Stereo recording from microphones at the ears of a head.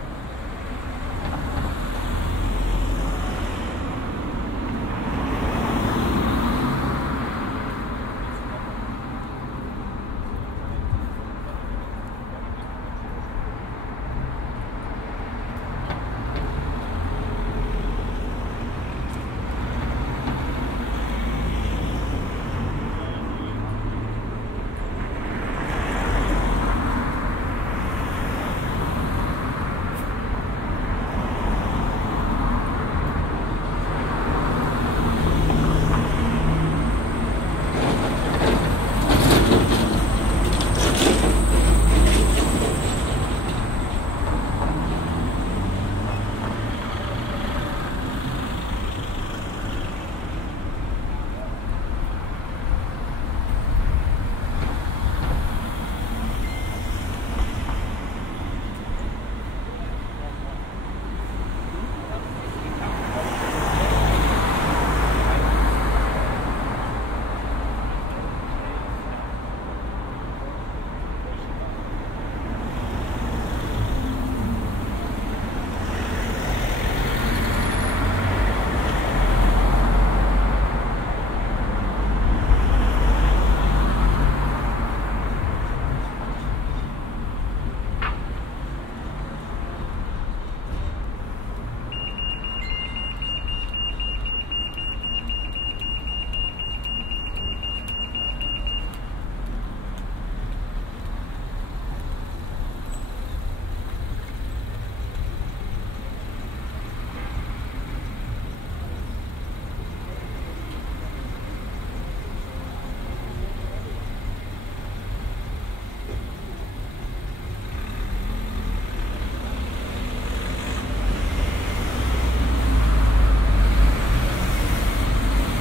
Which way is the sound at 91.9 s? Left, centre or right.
Left.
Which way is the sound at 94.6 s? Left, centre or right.
Left.